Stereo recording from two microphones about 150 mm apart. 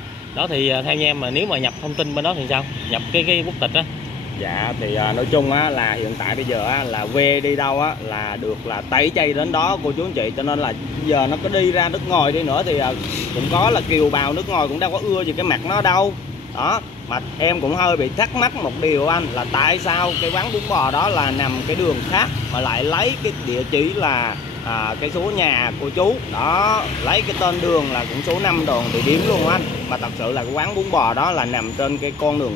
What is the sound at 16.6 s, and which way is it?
Speech, 25° left (ahead or behind).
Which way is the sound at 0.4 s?
Centre (ahead or behind).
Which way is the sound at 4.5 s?
25° left (ahead or behind).